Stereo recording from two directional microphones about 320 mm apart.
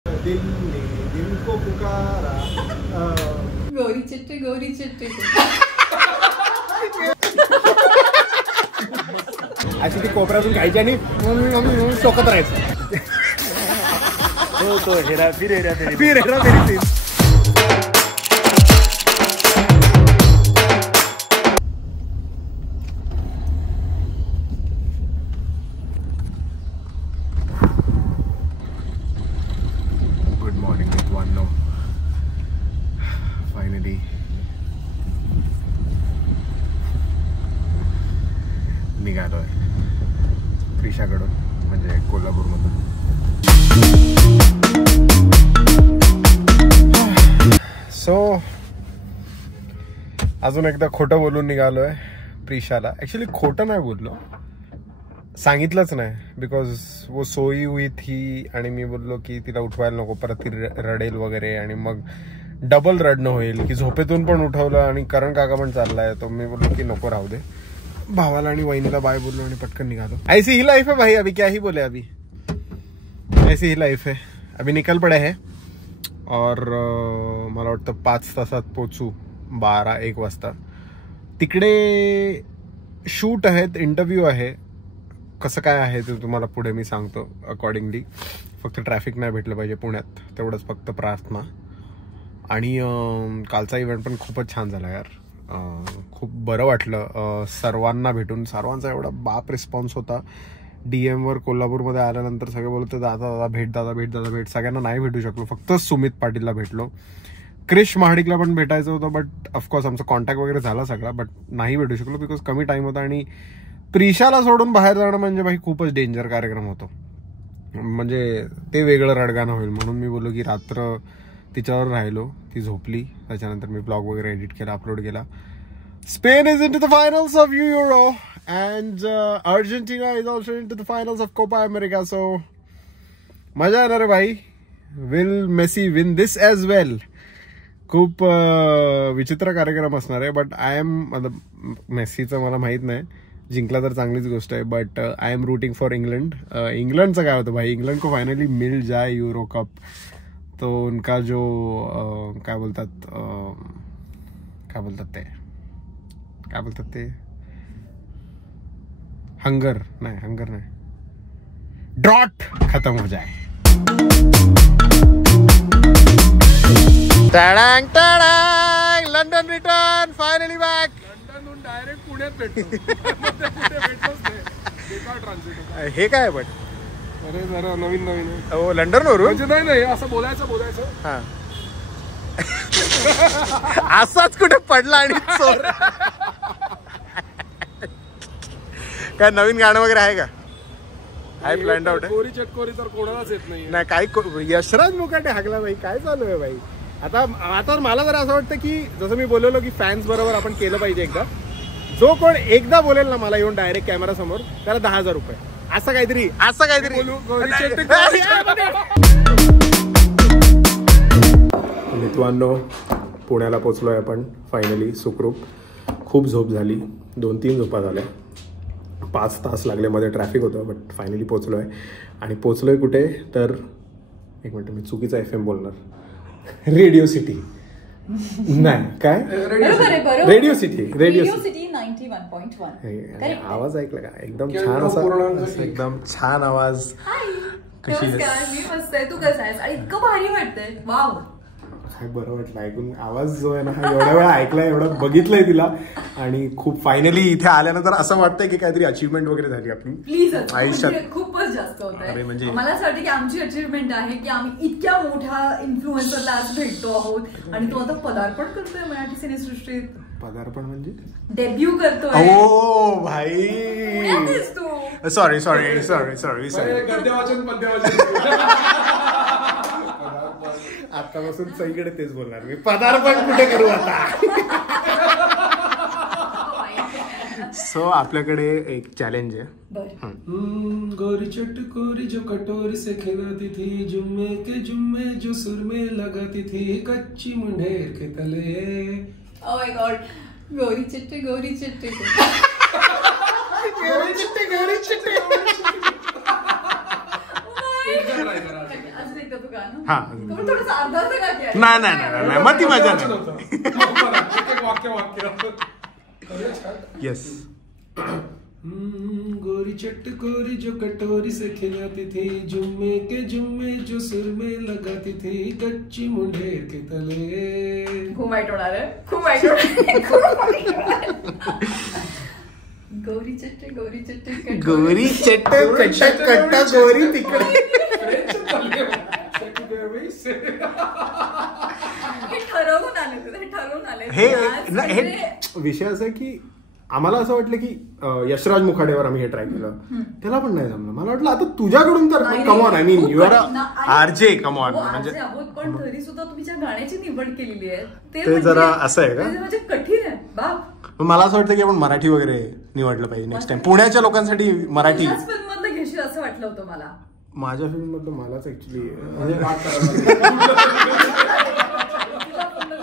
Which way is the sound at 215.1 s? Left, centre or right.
Centre.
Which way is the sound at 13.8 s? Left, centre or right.
Centre.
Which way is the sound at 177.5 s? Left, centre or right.
Centre.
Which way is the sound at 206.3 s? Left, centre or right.
Centre.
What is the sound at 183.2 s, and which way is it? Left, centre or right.
Speech, centre.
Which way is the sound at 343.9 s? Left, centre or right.
Centre.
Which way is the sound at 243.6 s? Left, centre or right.
Centre.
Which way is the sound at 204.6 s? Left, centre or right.
Centre.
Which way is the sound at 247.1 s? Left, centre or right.
Centre.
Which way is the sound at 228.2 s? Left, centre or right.
Centre.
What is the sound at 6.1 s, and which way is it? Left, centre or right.
Snicker, centre.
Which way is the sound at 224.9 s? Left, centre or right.
Centre.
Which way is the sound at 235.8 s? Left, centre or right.
Centre.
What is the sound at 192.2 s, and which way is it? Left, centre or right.
Speech, right.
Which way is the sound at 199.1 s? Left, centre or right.
Centre.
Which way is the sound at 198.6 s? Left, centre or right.
Right.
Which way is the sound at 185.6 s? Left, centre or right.
Centre.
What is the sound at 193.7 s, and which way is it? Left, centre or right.
Speech, centre.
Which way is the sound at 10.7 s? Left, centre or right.
Centre.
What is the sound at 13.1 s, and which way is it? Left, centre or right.
Music, centre.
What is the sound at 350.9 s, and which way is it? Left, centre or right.
A man's voice, centre.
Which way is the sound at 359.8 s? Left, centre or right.
Centre.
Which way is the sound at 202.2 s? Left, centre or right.
Centre.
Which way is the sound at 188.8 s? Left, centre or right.
Centre.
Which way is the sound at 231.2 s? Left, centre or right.
Right.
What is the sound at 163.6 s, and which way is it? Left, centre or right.
Music, centre.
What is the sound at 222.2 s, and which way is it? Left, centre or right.
A man's voice, centre.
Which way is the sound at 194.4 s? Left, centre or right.
Centre.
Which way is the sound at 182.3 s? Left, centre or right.
Centre.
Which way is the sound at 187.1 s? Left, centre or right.
Centre.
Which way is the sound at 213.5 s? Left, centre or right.
Centre.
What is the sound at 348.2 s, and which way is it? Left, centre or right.
A man's voice, centre.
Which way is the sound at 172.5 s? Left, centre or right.
Centre.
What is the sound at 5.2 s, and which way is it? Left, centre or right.
Laughter, centre.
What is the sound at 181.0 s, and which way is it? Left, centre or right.
Speech, centre.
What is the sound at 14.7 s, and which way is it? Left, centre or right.
Speech, centre.